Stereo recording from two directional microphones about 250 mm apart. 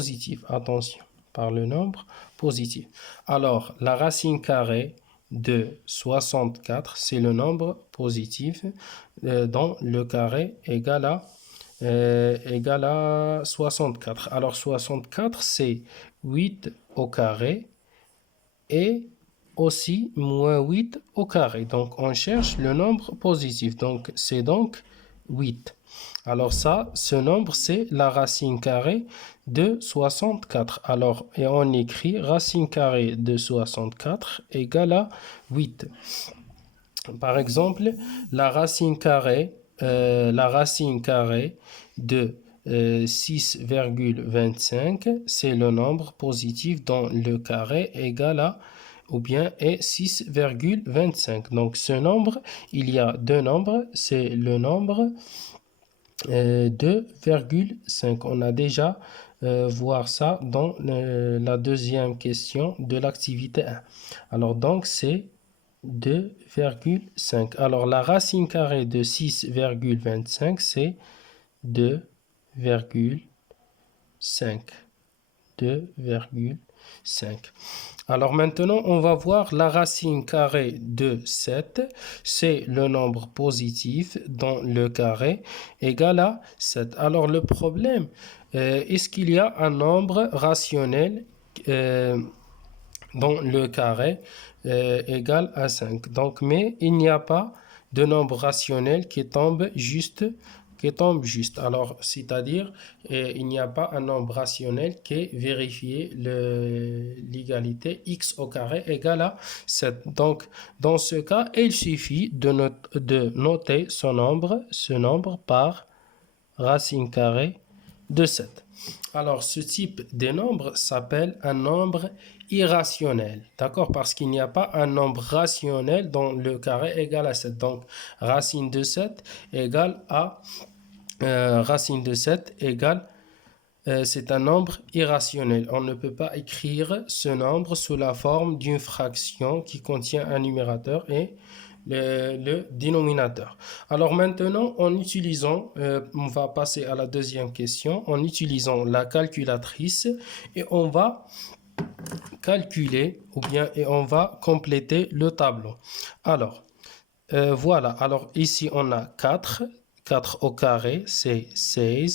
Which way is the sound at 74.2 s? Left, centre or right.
Left.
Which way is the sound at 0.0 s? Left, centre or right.
Left.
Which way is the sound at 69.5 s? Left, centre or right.
Left.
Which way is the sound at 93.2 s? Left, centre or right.
Left.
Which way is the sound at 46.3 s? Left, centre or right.
Left.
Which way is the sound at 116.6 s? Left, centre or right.
Left.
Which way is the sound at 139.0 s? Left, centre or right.
Left.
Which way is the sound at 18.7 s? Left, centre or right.
Left.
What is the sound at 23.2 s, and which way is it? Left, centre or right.
Speech, left.